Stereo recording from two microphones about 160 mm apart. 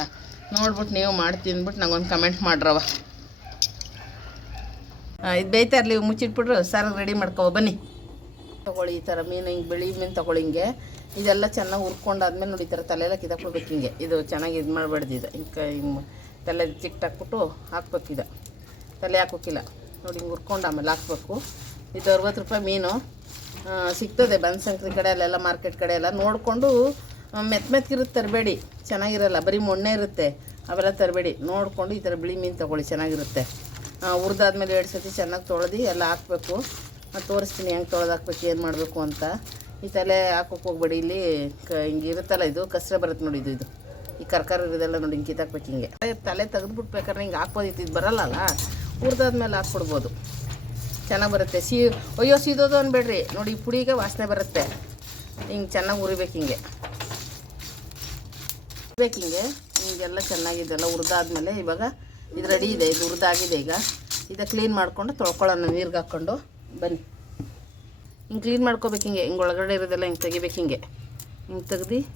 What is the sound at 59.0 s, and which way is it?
Speech, 20° right (ahead or behind).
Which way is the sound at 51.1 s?
15° right (ahead or behind).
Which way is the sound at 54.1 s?
10° right (ahead or behind).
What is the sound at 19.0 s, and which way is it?
Speech, 20° right (ahead or behind).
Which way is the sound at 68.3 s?
10° right (ahead or behind).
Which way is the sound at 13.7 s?
20° right (ahead or behind).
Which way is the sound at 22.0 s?
20° right (ahead or behind).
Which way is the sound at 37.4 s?
25° right (ahead or behind).